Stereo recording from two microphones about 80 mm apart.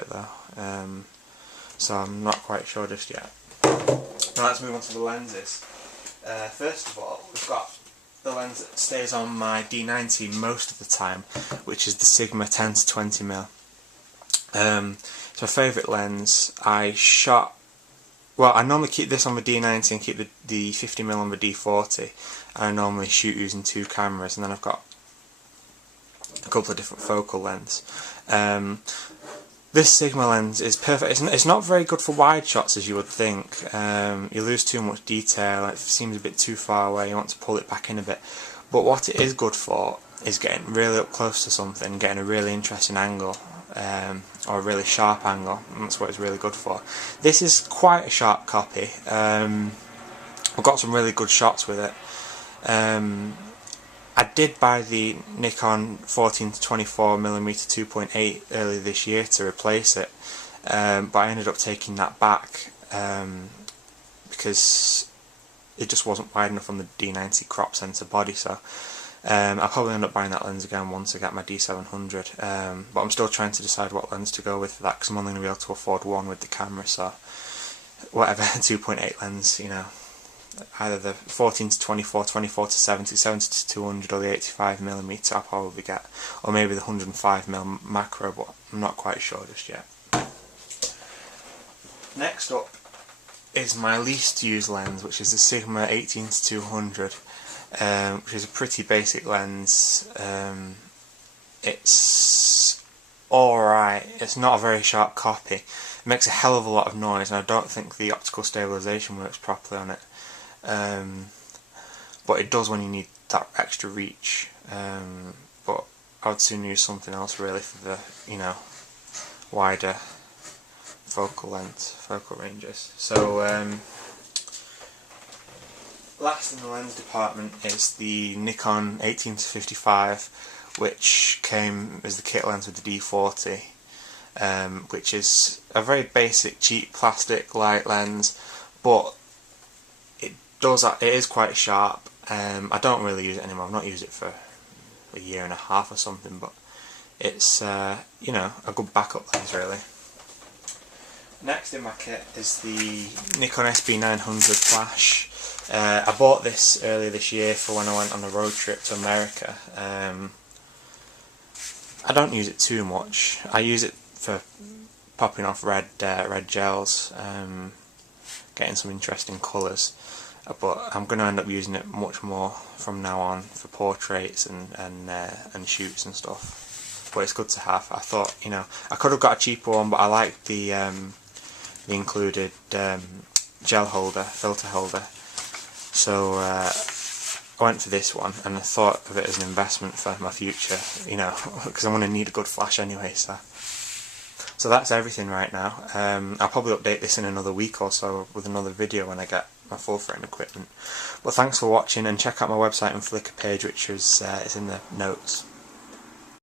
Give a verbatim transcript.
though, um, so I'm not quite sure just yet. Now let's move on to the lenses. Uh, first of all, we've got the lens that stays on my D ninety most of the time, which is the Sigma ten to twenty millimeter. Um, it's my favourite lens. I shot, well, I normally keep this on the D ninety and keep the, the fifty millimeter on the D forty. I normally shoot using two cameras, and then I've got a couple of different focal lengths. Um, this Sigma lens is perfect. It's, it's not very good for wide shots, as you would think. Um, you lose too much detail, it seems a bit too far away, you want to pull it back in a bit. But what it is good for is getting really up close to something, getting a really interesting angle, um, or a really sharp angle, and that's what it's really good for. This is quite a sharp copy. Um, I've got some really good shots with it. Um, I did buy the Nikon fourteen to twenty-four millimeter two point eight earlier this year to replace it, um, but I ended up taking that back um, because it just wasn't wide enough on the D ninety crop sensor body. So um, I'll probably end up buying that lens again once I get my D seven hundred, um, but I'm still trying to decide what lens to go with for that, because I'm only going to be able to afford one with the camera. So whatever, two point eight lens, you know. Either the fourteen to twenty-four, twenty-four to seventy, seventy to two hundred, or the eighty-five millimeter I'll probably get, or maybe the one hundred and five millimeter macro, but I'm not quite sure just yet. Next up is my least used lens, which is the Sigma eighteen to two hundred, um, which is a pretty basic lens. Um, it's alright, it's not a very sharp copy, it makes a hell of a lot of noise, and I don't think the optical stabilisation works properly on it. Um, but it does when you need that extra reach. Um, but I would soon use something else really for the, you know, wider focal length, focal ranges. So um, last in the lens department is the Nikon eighteen to fifty-five, which came as the kit lens with the D forty, um, which is a very basic, cheap plastic light lens, but does it is quite sharp. Um, I don't really use it anymore. I've not used it for a year and a half or something, but it's uh, you know, a good backup lens really. Next in my kit is the Nikon S B nine hundred Flash. Uh, I bought this earlier this year for when I went on a road trip to America. Um, I don't use it too much. I use it for popping off red uh, red gels, um, getting some interesting colours. But I'm going to end up using it much more from now on for portraits and and uh, and shoots and stuff. But it's good to have. I thought, you know, I could have got a cheaper one, but I liked the um, the included um, gel holder, filter holder. So uh, I went for this one, and I thought of it as an investment for my future, you know, because I'm going to need a good flash anyway. So. So that's everything right now. Um, I'll probably update this in another week or so with another video when I get my full frame equipment. But thanks for watching, and check out my website and Flickr page, which is uh, is in the notes.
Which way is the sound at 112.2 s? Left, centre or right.
Right.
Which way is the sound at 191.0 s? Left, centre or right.
Right.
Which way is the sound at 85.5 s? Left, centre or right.
Right.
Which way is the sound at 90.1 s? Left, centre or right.
Centre.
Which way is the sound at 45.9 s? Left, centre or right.
Right.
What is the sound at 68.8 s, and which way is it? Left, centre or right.
Speech, right.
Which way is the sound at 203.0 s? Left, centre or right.
Right.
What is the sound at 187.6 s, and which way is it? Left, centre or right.
Speech, right.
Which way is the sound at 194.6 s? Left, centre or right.
Right.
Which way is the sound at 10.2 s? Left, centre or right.
Right.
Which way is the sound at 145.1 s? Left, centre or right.
Right.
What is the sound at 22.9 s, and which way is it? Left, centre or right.
Speech, right.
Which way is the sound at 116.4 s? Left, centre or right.
Right.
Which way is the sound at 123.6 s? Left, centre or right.
Centre.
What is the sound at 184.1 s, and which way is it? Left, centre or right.
Speech, right.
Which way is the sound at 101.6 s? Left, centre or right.
Right.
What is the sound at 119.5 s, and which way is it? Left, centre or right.
Speech, right.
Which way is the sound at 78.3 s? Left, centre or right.
Right.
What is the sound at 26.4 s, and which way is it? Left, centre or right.
Speech, right.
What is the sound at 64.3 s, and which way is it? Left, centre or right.
Speech, right.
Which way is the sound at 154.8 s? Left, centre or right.
Right.